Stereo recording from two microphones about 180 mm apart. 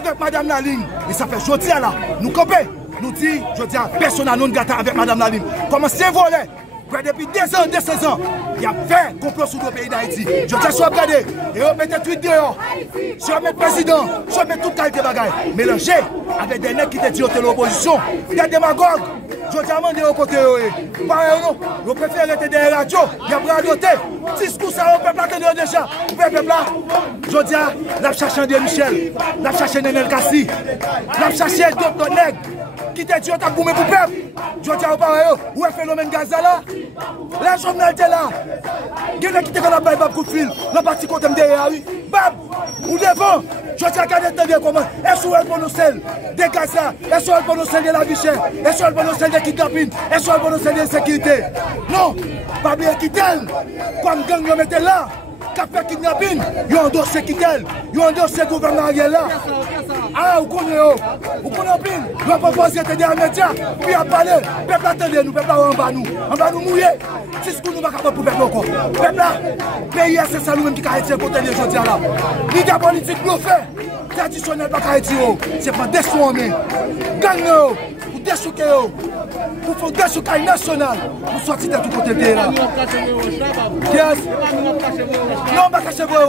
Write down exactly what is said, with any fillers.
Avec Madame Laline, et ça fait jeudi là, nous camper, nous dit, je dis à personne à non gata avec Madame Laline. Comment c'est volé? Depuis deux ans, deux ans, il y a fait complot sur le pays d'Haïti. Je dis à soit regardé, et on met des tweets dehors. Si on met le président, si on met toute qualité de bagaille, mélangé avec des nègres qui te disent de l'opposition, il y a des démagogues. Je dis à demander au côté, pareil non, vous préférez être des radios, il y a pas à noter. Discours ça, on peut pas tenir déjà. Vous pouvez peuple là. Je dis à la chercher André Michel, la chercher Nenel Kassi, la chercher d'autres nègres. Qui te dit, on t'a boumé pour peuple. Je dis à pareil, où est le phénomène Gaza là? La journalité là. Quelqu'un qui te fait la balle, coup de fil, la partie côté derrière, oui. Bab, ou devant. Je dis à garder de comment. Est-ce qu'elle pour nous celle de Gaza? Est-ce qu'elle pour nous celle de la vie chère? Est-ce qu'elle pour nous celle de kidnapping? Est-ce qu'elle pour nous celle de sécurité? Non, pas bien quitter. Comme gang le mettait là. Qui fait kidnapping, il y a un dossier qui tel, il y a un dossier gouvernement là. Ah, vous connaissez, vous connaissez, nous avons proposé des médias, puis à parler, peuple attendez nous, peuple en bas nous, en bas nous mouiller. C'est ce que nous ne pouvons pas pour peuple encore. Peuple là, pays c'est ça nous-mêmes qui a été côté les gens là. L'idée politique nous fait, traditionnel pas été, c'est pas des soins, mais gagnez, ou déchouquez, vous faites des chouquailles nationales, vous sortez de tout côté de là. Yes. Non, pas cacher vous.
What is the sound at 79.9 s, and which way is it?
Speech, centre (ahead or behind).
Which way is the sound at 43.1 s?
5° right (ahead or behind).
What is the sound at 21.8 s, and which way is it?
A man's voice, centre (ahead or behind).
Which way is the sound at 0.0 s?
Centre (ahead or behind).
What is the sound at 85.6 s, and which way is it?
Speech, 5° right (ahead or behind).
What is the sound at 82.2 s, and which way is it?
Speech, 60° right (ahead or behind).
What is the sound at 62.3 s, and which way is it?
Speech, centre (ahead or behind).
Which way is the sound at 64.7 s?
Centre (ahead or behind).